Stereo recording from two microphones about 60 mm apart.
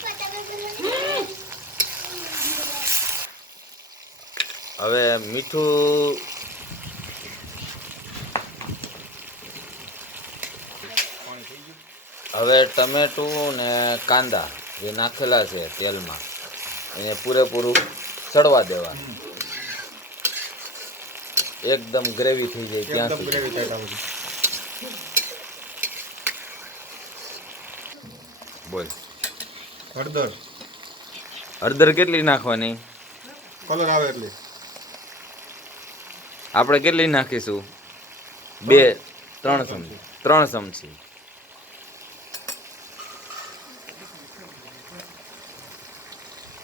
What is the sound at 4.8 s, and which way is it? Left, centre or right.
Speech, left.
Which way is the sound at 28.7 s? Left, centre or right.
Right.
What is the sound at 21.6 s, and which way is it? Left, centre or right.
Speech, left.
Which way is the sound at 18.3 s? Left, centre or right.
Left.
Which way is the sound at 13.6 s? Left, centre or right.
Left.